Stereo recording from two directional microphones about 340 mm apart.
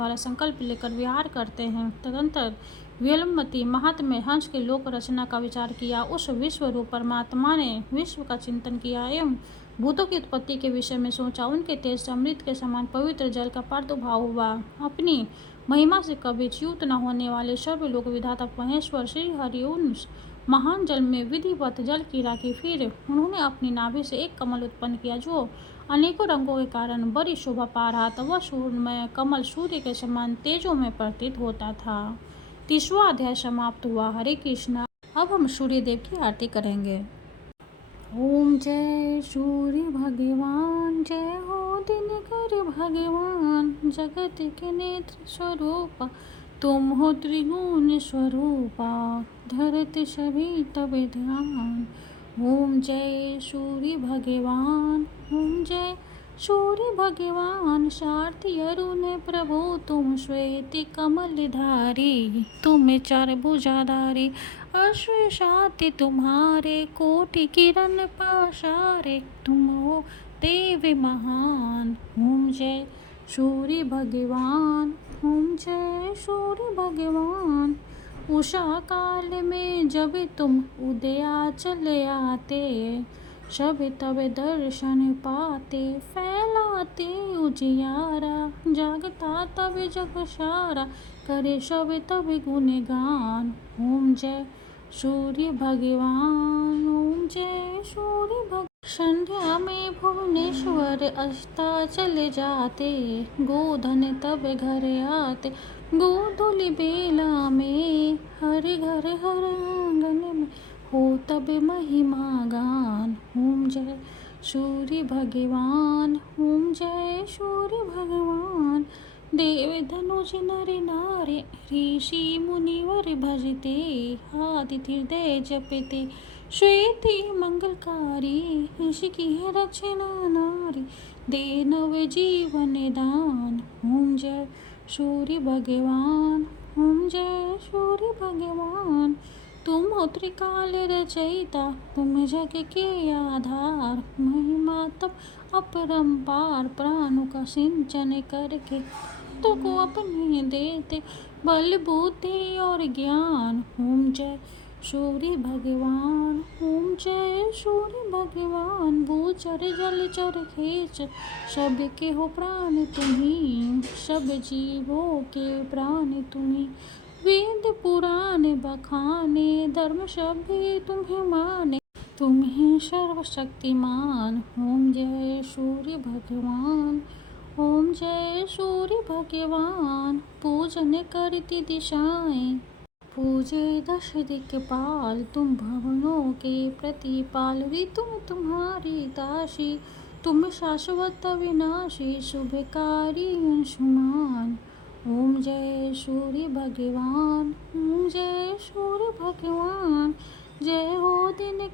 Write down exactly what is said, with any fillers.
वाला संकल्प लेकर विहार करते हैं। तदंतर वेलुमती महात्म्य हंस के लोक रचना का विचार किया। उस विश्व रूप परमात्मा ने विश्व का चिंतन किया एवं भूतों की उत्पत्ति के विषय में सोचा। उनके तेज से अमृत के समान पवित्र जल का प्रादुर्भाव हुआ। अपनी महिमा से कभी च्युत न होने वाले सर्वलोक विधाता महेश्वर श्री हरि उन महान जल में विधिवत जल की राखी। फिर उन्होंने अपनी नाभि से एक कमल उत्पन्न किया जो अनेकों रंगों के कारण बड़ी शोभा पा रहा था। वह सूर्यमय कमल सूर्य के समान तेजों में प्रतीत होता था। तीसवां अध्याय समाप्त हुआ। हरे कृष्णा। अब हम सूर्य देव की आरती करेंगे। ओम जय सूर्य भगवान, जय हो दिनकर भगवान, जगत के नेत्र स्वरूपा, तुम हो त्रिगुण स्वरूपा, धरत सभी तब ध्यान। ओम जय सूर्य भगवान, ओम जय सूर्य भगवान, सारथी अरुण प्रभु तुम श्वेत कमल धारी, तुम चार भुजाधारी, अश्व साथी तुम्हारे, कोटि किरण पाशारे, तुम हो देव महान। ओम जय सूर्य भगवान, ओम जय सूर्य भगवान, उषा काल में जब तुम उदया चले आते, सब तब दर्शन पाते, फैलाते उजियारा, जागता तब जग सारा, करे सब तब गुणगान। ओम जय सूर्य भगवान, ओम जय सूर्य भगवान। संध्या में भुवनेश्वर अस्ता चले जाते, गोधन तब घर आते, गोधूलि बेला में, हर घर हर आंगन में हो तब महिमा गान। ओम जय सूर्य भगवान, ओम जय सूर्य भगवान, देव धनुष नर नारी, ऋषि मुनिवर भजते, आदित्य हृदय जपते, श्वेति मंगलकारी, ऋषि है रचना नारी, दे नव जीवन दान। ओम जय सूर्य भगवान, ओम जय सूर्य भगवान, तुम हो त्रिकाल रचयिता, तुम जग के आधार, महिमा तब अपरंपार, प्राणों का सिंचन करके तो को अपने देते, बल बुद्धि और ज्ञान। ओम जय सूर्य भगवान, ओम जय सूर्य भगवान, भूचर जल चर खेच, सबके हो प्राण तुम्ही, सब जीवों के प्राण तुम्ही, वेद पुराण बखाने, धर्म सभी तुम्हें माने, तुम्हें सर्वशक्तिमान। ओम जय सूर्य भगवान, ओम जय सूर्य भगवान, पूजन करती दिशाएं, पूजे दश दिक्पाल, तुम भवनों के प्रतिपाल, ऋतु तुम्हारी दासी, तुम शाश्वत विनाशी, शुभकारी अंशुमान। ओम जय सूर्य भगवान, ओम जय सूर्य भगवान, जय हो दिन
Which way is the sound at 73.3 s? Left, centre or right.
Centre.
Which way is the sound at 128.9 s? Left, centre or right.
Centre.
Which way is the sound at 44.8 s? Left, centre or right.
Centre.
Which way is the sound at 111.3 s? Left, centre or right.
Centre.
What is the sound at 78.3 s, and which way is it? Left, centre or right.
A woman's voice, centre.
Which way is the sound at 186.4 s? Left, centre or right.
Centre.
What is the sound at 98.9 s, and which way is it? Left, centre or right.
A woman's voice, centre.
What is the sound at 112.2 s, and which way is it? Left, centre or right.
Music, centre.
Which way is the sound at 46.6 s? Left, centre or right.
Centre.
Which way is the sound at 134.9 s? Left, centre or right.
Centre.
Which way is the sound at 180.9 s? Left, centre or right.
Left.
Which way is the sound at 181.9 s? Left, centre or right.
Centre.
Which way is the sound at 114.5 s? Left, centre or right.
Centre.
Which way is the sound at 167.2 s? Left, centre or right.
Centre.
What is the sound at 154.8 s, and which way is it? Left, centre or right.
Speech, centre.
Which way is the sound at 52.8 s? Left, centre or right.
Centre.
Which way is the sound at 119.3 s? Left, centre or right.
Centre.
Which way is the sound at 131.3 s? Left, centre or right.
Centre.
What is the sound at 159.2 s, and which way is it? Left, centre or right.
Child singing, centre.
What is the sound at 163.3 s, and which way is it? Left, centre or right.
Speech, centre.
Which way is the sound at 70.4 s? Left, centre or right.
Left.